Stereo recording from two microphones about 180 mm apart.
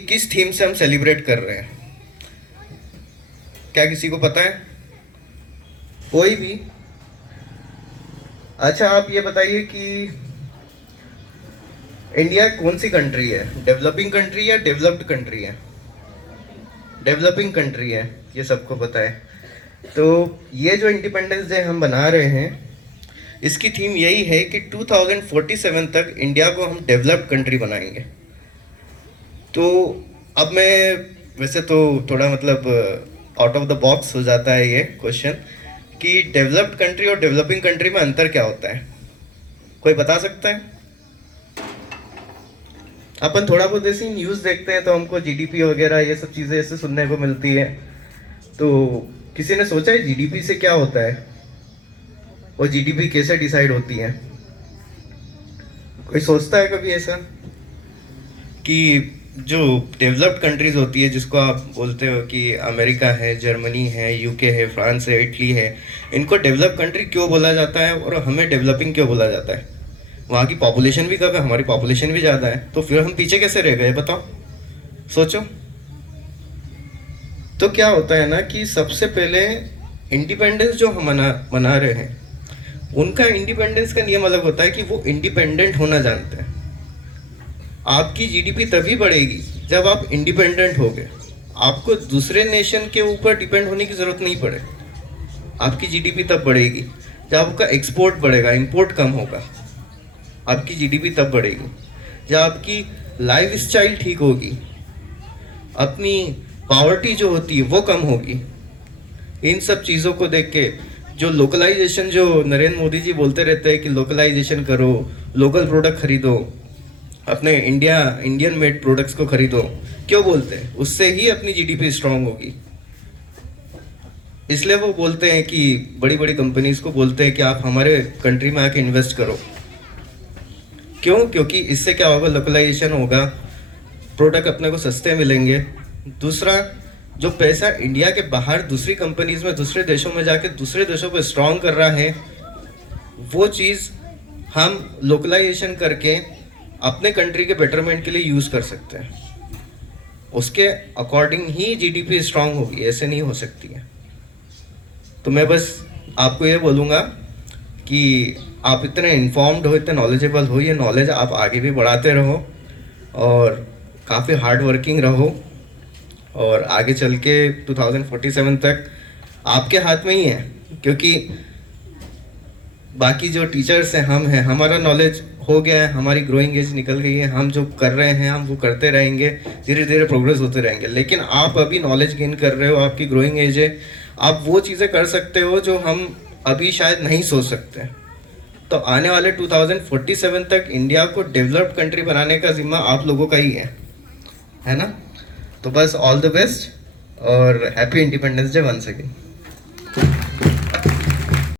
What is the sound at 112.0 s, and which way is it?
Speech, 30° right (ahead or behind).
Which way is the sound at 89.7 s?
35° right (ahead or behind).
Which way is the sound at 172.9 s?
30° right (ahead or behind).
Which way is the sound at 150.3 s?
30° right (ahead or behind).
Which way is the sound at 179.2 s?
30° right (ahead or behind).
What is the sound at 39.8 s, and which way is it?
A man's voice, 50° right (ahead or behind).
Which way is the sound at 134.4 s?
30° right (ahead or behind).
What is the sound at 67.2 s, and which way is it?
A man's voice, 35° right (ahead or behind).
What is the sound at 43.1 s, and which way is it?
Speech, 25° right (ahead or behind).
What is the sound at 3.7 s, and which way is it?
A man's voice, 50° right (ahead or behind).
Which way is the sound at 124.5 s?
30° right (ahead or behind).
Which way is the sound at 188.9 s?
30° right (ahead or behind).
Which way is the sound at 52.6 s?
25° left (ahead or behind).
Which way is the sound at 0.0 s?
50° right (ahead or behind).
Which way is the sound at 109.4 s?
30° right (ahead or behind).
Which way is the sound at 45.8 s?
20° left (ahead or behind).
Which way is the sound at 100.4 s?
30° right (ahead or behind).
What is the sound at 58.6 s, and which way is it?
Speech, 35° right (ahead or behind).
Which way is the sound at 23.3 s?
30° right (ahead or behind).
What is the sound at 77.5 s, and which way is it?
A man's voice, 25° right (ahead or behind).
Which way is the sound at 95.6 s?
30° right (ahead or behind).